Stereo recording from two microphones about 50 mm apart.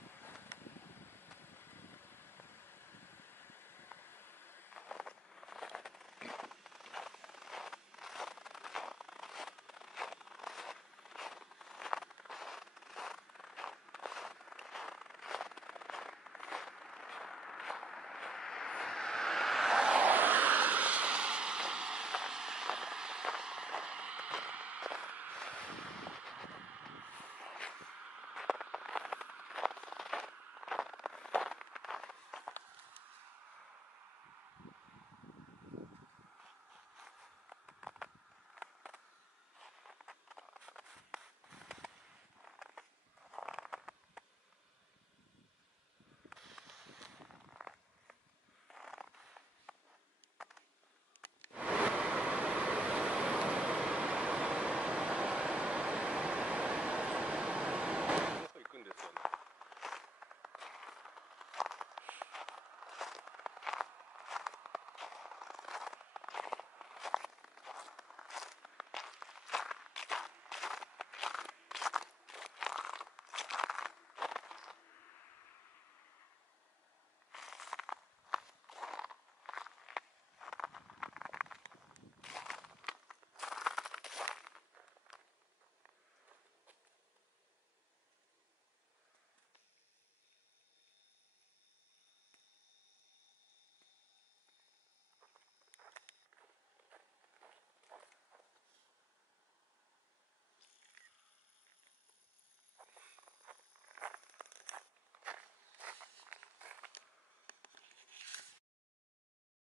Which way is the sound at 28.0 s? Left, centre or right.
Centre.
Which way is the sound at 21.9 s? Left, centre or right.
Centre.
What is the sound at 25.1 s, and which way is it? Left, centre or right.
Walk, right.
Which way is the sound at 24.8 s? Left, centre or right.
Centre.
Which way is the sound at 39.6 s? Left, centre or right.
Centre.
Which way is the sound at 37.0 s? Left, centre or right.
Centre.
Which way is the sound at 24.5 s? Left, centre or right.
Right.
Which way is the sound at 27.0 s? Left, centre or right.
Right.